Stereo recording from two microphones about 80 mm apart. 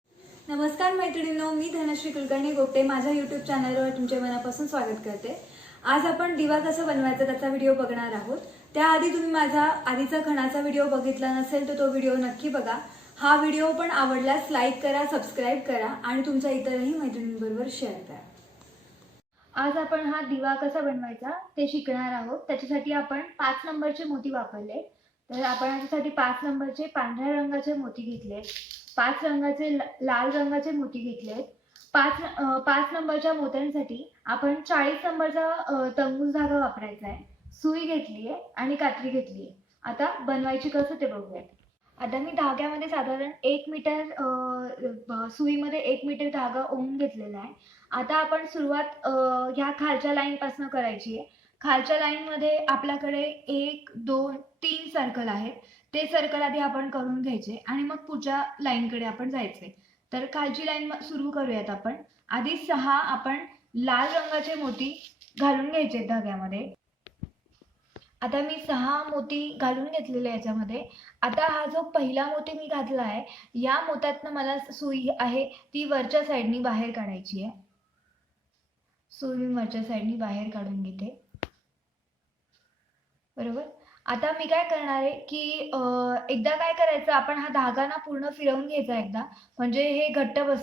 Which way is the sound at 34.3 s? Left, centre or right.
Centre.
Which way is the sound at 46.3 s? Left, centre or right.
Right.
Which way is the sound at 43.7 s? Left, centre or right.
Right.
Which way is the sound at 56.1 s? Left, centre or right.
Centre.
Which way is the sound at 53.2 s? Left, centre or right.
Centre.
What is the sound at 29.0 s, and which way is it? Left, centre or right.
A woman's voice, right.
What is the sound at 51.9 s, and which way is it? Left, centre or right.
A woman's voice, right.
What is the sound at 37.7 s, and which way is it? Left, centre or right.
A woman's voice, centre.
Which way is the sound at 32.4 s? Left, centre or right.
Right.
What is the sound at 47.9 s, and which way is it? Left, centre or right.
A woman's voice, right.